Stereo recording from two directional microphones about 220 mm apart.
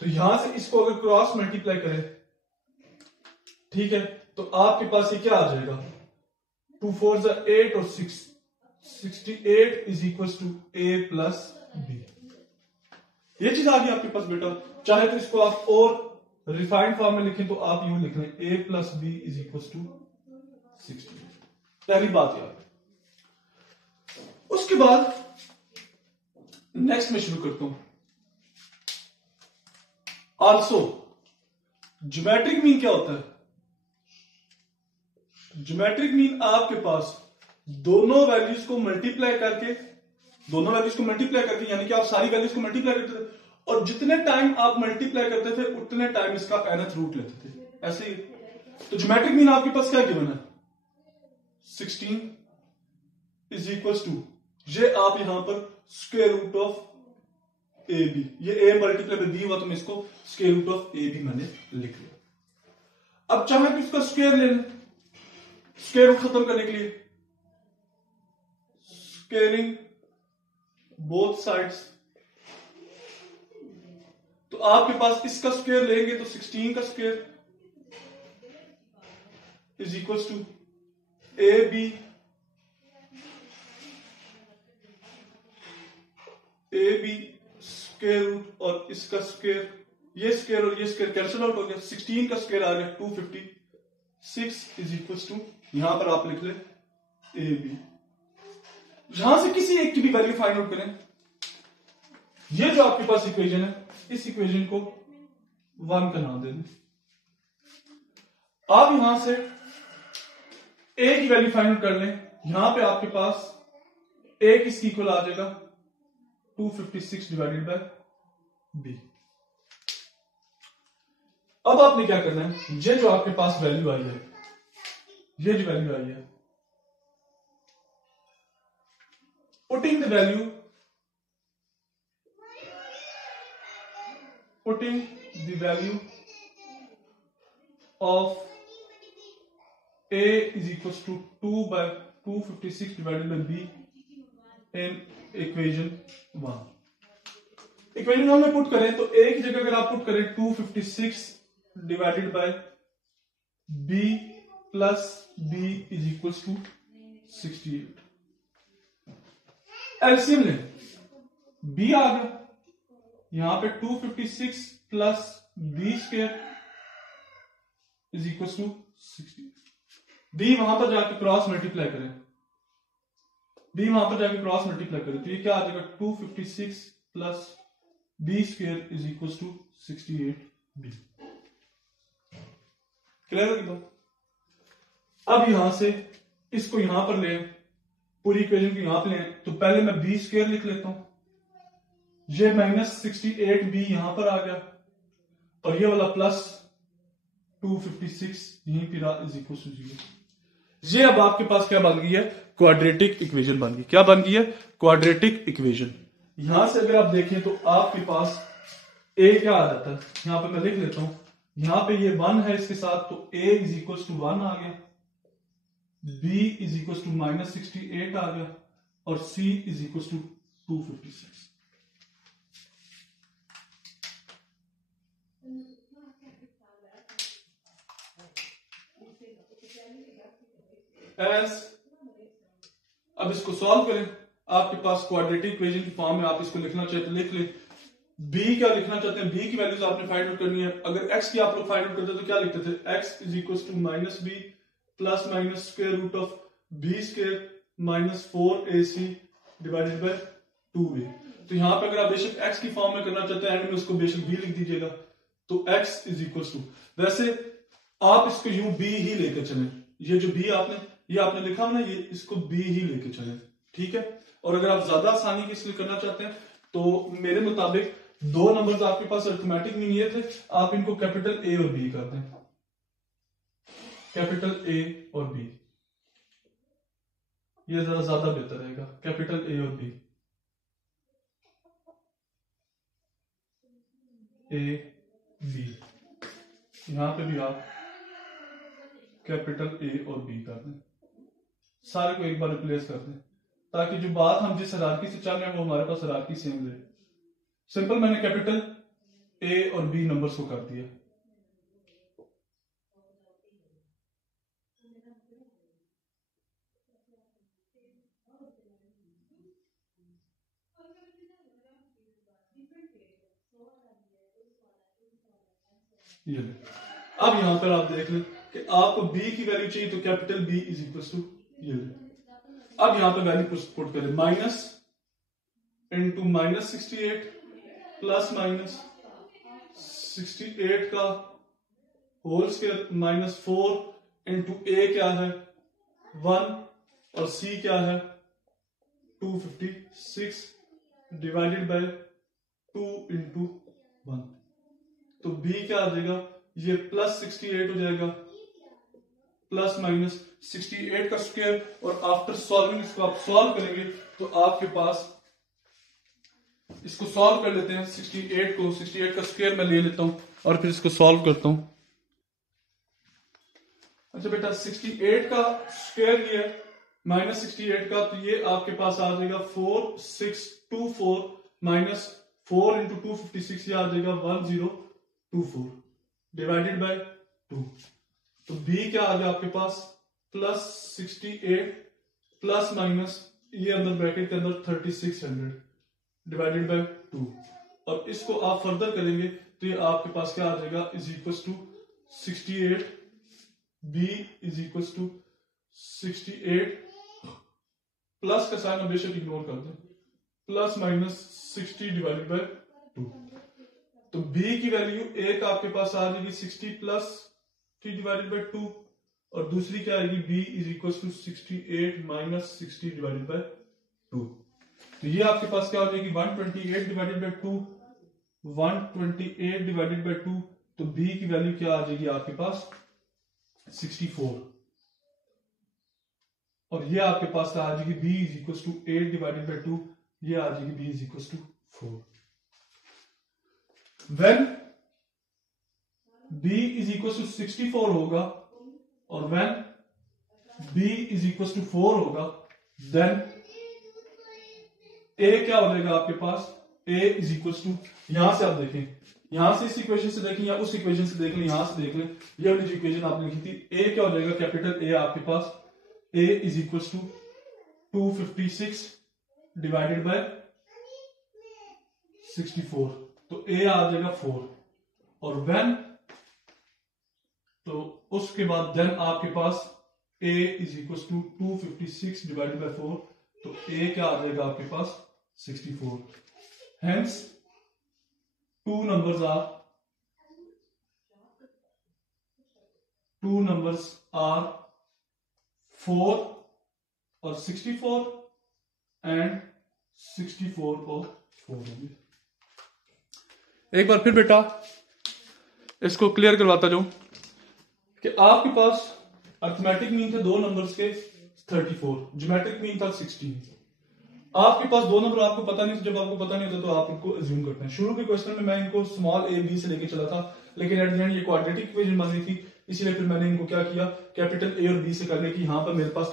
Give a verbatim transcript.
तो यहां से इसको अगर क्रॉस मल्टीप्लाई करें, ठीक है, तो आपके पास ये क्या आ जाएगा, टू फोर जा एट और six sixty eight is equal to A plus B. ये चीज आ गई आपके पास बेटा। चाहे तो इसको आप और रिफाइंड फॉर्म में लिखें तो आप यूं लिख लें ए plus B is equal to sixty eight. पहली बात याद। उसके बाद नेक्स्ट में शुरू करता हूं। आल्सो ज्योमेट्रिक मीन क्या होता है? ज्योमेट्रिक मीन आपके पास दोनों वैल्यूज को मल्टीप्लाई करके दोनों वैल्यूज को मल्टीप्लाई करके यानी कि आप सारी वैल्यूज को मल्टीप्लाई करते थे और जितने टाइम आप मल्टीप्लाई करते थे उतने टाइम इसका nth रूट लेते थे, ऐसे ही। तो ज्योमेट्रिक मीन आपके पास क्या गिवन है, सिक्सटीन इज इक्वल टू, ये आप यहां पर square root of A B, ये ए मल्टीप्लाई में दी हुआ तो मैं इसको square root of A B मैंने लिख लिया। अब चाहे तो इसका स्क्वायर ले लें स्क्वायर रूट खत्म करने के लिए, स्क्वायरिंग बोथ साइड्स, तो आपके पास इसका स्क्वायर लेंगे तो सिक्सटीन का square is equal to A B A B square root और इसका स्क्वायर, ये स्क्वायर और ये स्क्वायर कैंसिल आउट हो गया, सिक्सटीन का स्क्वायर आ गया to fifty six is equal to, यहां पर आप लिख ले ए बी। यहां से किसी एक की भी वैल्यू फाइंड आउट करें। ये जो आपके पास इक्वेशन है, इस इक्वेशन को वन का नाम दे दें। आप यहां से ए की वैल्यू फाइंड आउट कर लें, यहां पे आपके पास ए किसकी इक्वल आ जाएगा, to fifty six divided by B. अब आपने क्या करना है, ये जो आपके पास वैल्यू आई है, ये जो वैल्यू आई है, putting the value putting the value of A is equal to to by two fifty six divided by be in equation one. Equation one में पुट करें तो ए की जगह अगर आप पुट करें to fifty six divided by B plus B is equal to sixty eight. LCM लें, B आ गया यहां पे to fifty six plus B square is equal to sixty. B वहां पर जाके क्रॉस मल्टीप्लाई करें, बी वहां पर जाके क्रॉस मल्टीप्लाई करें तो ये क्या आ जाएगा, to fifty six plus B square is equal to sixty eight B. Clear हो गया? अब यहां से इसको यहां पर ले, पूरी इक्वेशन को यहां पर लें, तो पहले मैं बी स्क्वायर लिख लेता हूं, ये माइनस सिक्सटी एट बी यहां पर आ गया और ये वाला प्लस टू फिफ्टी सिक्स यहीं पर इज इक्वल टू जीरो। ये अब आपके पास क्या बन गई है, क्वाड्रेटिक इक्वेशन बन गई। क्या बन गई है, क्वाड्रेटिक इक्वेशन। यहां से अगर आप देखें तो आपके पास ए क्या आ जाता है, यहां पे मैं लिख लेता हूं, यहां पे ये वन है इसके साथ तो ए इज इक्वल टू वन आ गया, B is equal to minus sixty eight आ गया और सी is equal to to fifty six. S अब इसको सॉल्व करें, आपके पास क्वाड्रेटिक इक्वेशन की फॉर्म में आप इसको लिखना चाहते तो लिख ले। बी क्या लिखना चाहते हैं, बी की वैल्यूज आपने फाइंड आउट करनी है। अगर एक्स की आप लोग फाइंड आउट करते तो क्या लिखते थे, x is equal to minus B plus minus square root of B square minus four A C divided by two ए। तो यहां पर अगर आप बेशक एक्स की फॉर्म में करना चाहते हैं एंड में उसको बेशक बी लिख दीजिएगा, तो एक्स इज इक्वल टू, वैसे आप इसको यूं बी ही लेकर चलें, ये जो बी आपने ये आपने लिखा ना, ये इसको बी ही लेके चले, ठीक है। और अगर आप ज्यादा आसानी के इसलिए करना चाहते हैं तो मेरे मुताबिक दो नंबर्स आपके पास अरिथमेटिक मीन ये थे, आप इनको कैपिटल ए और बी कर दें, कैपिटल ए और बी, ये जरा ज्यादा बेहतर रहेगा, कैपिटल ए और बी, ए बी, यहां पे भी आप कैपिटल ए और बी कर दें, सारे को एक बार रिप्लेस कर दें ताकि जो बात हम जिस हायरार्की से चाह रहे हैं वो हमारे पास हायरार्की सेम रहे। सिंपल, मैंने कैपिटल ए और बी नंबर्स को कर दिया। ये अब यहां पर आप देख लें कि आपको बी की वैल्यू चाहिए तो capital B is equal to ये। अब यहां पर वैल्यू पुट करें, minus into minus sixty eight plus minus sixty eight का whole square minus four into ए क्या है वन और सी क्या है to fifty six divided by two into one. तो बी क्या आ जाएगा, ये प्लस सिक्सटी एट हो जाएगा प्लस माइनस सिक्सटी एट का स्क्वायर, और आफ्टर सॉल्विंग इसको आप सॉल्व करेंगे तो आपके पास, इसको सॉल्व कर लेते हैं, सिक्सटी एट को सिक्सटी एट का स्क्वायर मैं ले लेता हूं और फिर इसको सॉल्व करता हूं। अच्छा बेटा, सिक्सटी एट का स्क्वायर ये है माइनस सिक्सटी एट का, तो ये आपके पास आ जाएगा four six to four minus four into two fifty six, ये आ जाएगा one zero to four divided by two. तो बी क्या आ गया आपके पास, plus sixty eight plus minus ये अंदर ब्रैकेट के अंदर thirty six hundred divided by two, और इसको आप फर्दर करेंगे तो ये आपके पास क्या आ जाएगा, is equal to sixty eight, B is equal to sixty eight, plus का साइन बेशक इग्नोर कर दें, plus minus sixty divided by two. तो बी की वैल्यू एक आपके पास आ जाएगी sixty plus three divided by two, और दूसरी क्या आएगी, B is equal to sixty eight minus sixty divided by two. तो ये आपके पास क्या हो जाएगी, one twenty eight divided by two, one twenty eight divided by two. तो बी की वैल्यू क्या आ जाएगी आपके पास सिक्सटी फोर, और ये आपके पास आ जाएगी B is equal to eight divided by two, ये आ जाएगी B is equal to four. When b is equal to sixty four होगा और when b is equal to four होगा, देन a क्या हो जाएगा आपके पास, a इज इक्वल टू, यहां से आप देखें, यहां से इस इक्वेशन से देखें या उस इक्वेशन से देख लें, यहां से देख लें, ये वाली जो इक्वेशन आपने लिखी थी, a क्या हो जाएगा, कैपिटल A आपके पास a is equal to to fifty six divided by sixty four, तो a आ जाएगा फोर, और व्हेन, तो उसके बाद देन आपके पास a is equal to to fifty six divided by four, तो a क्या आ जाएगा आपके पास sixty four. Hence two numbers are two numbers are four और sixty four and sixty four और फोर होंगे। एक बार फिर बेटा इसको क्लियर करवाता जाऊं कि आपके पास अर्थमेटिक मीन थे दो नंबर्स के थर्टी फोर, ज्योमेट्रिक मीन था सिक्सटीन। आपके पास दो नंबर आपको पता नहीं, जब आपको पता नहीं होता तो आप उनको अज्यूम करते हैं। शुरू के क्वेश्चन में मैं इनको स्मॉल ए बी से लेके चला था, लेकिन एट द एंड ये क्वाड्रेटिक इक्वेशन बन रही थी, इसीलिए फिर मैंने इनको क्या किया, कैपिटल ए और बी से करने की। यहां पर मेरे पास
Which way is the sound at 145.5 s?
Centre (ahead or behind).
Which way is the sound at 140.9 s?
Centre (ahead or behind).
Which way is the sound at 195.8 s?
Centre (ahead or behind).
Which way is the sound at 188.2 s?
Centre (ahead or behind).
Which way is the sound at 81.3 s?
Centre (ahead or behind).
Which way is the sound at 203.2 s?
15° right (ahead or behind).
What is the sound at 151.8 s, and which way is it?
Speech, centre (ahead or behind).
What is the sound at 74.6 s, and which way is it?
A man's voice, centre (ahead or behind).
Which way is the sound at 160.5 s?
Centre (ahead or behind).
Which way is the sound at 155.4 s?
Centre (ahead or behind).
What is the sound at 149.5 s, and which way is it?
Speech, centre (ahead or behind).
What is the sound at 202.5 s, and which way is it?
Speech, 40° right (ahead or behind).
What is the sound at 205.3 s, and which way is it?
A man's voice, 15° right (ahead or behind).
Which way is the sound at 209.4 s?
Centre (ahead or behind).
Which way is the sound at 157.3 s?
Centre (ahead or behind).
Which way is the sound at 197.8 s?
Centre (ahead or behind).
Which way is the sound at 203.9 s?
Centre (ahead or behind).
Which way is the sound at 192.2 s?
Centre (ahead or behind).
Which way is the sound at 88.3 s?
Centre (ahead or behind).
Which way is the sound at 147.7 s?
15° right (ahead or behind).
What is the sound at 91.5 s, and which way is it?
A man's voice, centre (ahead or behind).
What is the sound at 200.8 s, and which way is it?
Speech, 20° right (ahead or behind).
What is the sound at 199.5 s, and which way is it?
Speech, centre (ahead or behind).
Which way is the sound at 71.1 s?
Centre (ahead or behind).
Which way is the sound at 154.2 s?
Centre (ahead or behind).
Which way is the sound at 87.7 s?
Centre (ahead or behind).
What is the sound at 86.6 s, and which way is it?
Speech, centre (ahead or behind).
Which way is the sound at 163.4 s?
Centre (ahead or behind).